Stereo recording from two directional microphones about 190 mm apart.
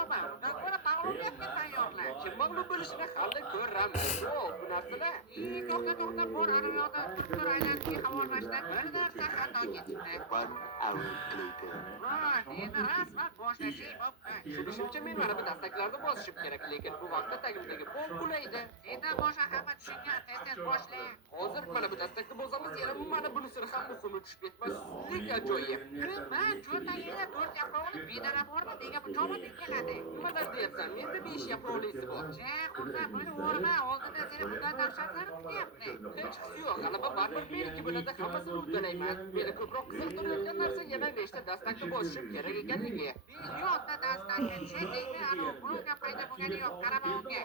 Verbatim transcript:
Bunaqa mag'lubiyatga tayyorlar. Kimni bilishni hali ko'ramiz. Yo'q, bu narsalar. Ey, to'xta, to'xta, bor ana yoqda tur aylanib havorlashdan bir narsa xato ketibdi. One hour later. Ha, endi rasman boshlashi bo'pti. Shuningcha men mana bu dastaklarda bosishim kerak, lekin bu vaqtda tagimdagi pol qulaydi. Endi boshqa xafa tushungan, tez-tez boshlang. Hozir mana bu dastakni bosamiz, yana mana bunisini ham muhimi tushib ketmaslik ajoyib. Men cho'ntagida to'rt yaproqli bedana bormi, nega bu jomadek keladi? Nimalar deyapsan? Menda besh yaproqlisi bor. Ha, xudo buni o'rma, oldida seni bundan dahshatlanib kutyapti. Hech qisi yo'q, g'alaba baribir meniki bo'ladi, hammasini uddalayman. Meni ko'proq qiziqtirayotgan narsa yana nechta dastakni bosishim kerak ekanligi. Yodda dastakni tushundingmi? Ana bloga paydo bo'lgani yo'q, qarama unga.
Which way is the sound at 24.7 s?
25° left (ahead or behind).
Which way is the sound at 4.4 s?
25° left (ahead or behind).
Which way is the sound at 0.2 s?
25° left (ahead or behind).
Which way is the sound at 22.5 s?
20° left (ahead or behind).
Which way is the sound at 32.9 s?
30° left (ahead or behind).